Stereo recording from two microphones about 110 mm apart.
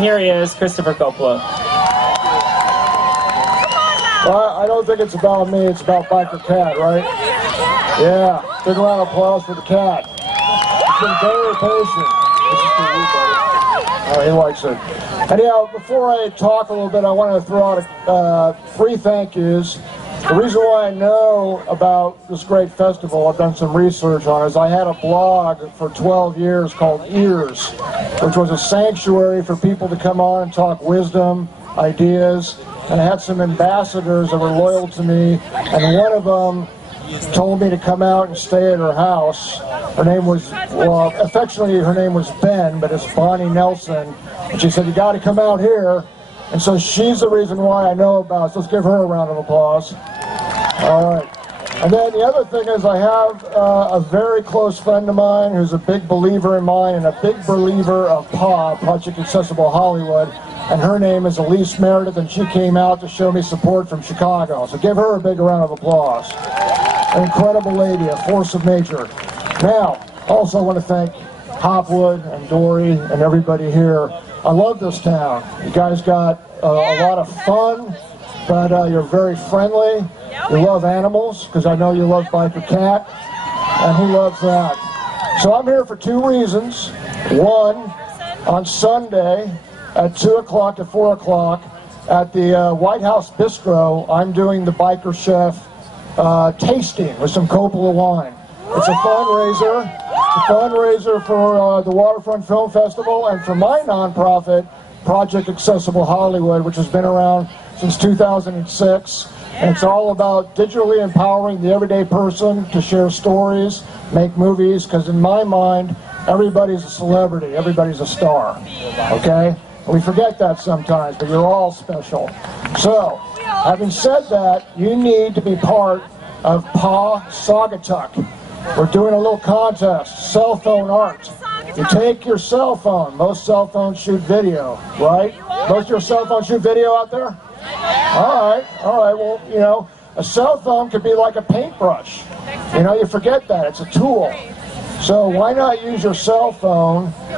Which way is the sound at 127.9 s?
Centre (ahead or behind).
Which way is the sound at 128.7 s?
15° right (ahead or behind).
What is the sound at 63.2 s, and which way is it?
A man's voice, 15° right (ahead or behind).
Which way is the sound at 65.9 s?
10° right (ahead or behind).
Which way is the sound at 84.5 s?
20° right (ahead or behind).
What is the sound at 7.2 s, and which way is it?
Run, 30° right (ahead or behind).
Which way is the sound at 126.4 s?
15° right (ahead or behind).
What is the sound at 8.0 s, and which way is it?
Speech, 10° right (ahead or behind).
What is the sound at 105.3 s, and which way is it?
A man's voice, 15° right (ahead or behind).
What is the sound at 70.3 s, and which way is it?
A man's voice, 15° right (ahead or behind).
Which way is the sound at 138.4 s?
10° right (ahead or behind).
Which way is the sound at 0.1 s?
10° right (ahead or behind).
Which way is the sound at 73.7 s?
15° right (ahead or behind).